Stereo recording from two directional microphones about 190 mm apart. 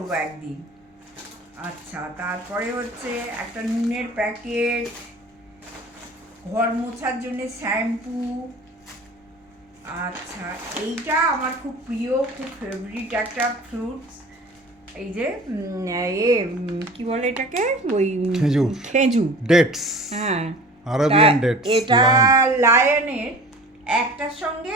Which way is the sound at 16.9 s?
35° right (ahead or behind).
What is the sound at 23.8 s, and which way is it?
Speech, 5° right (ahead or behind).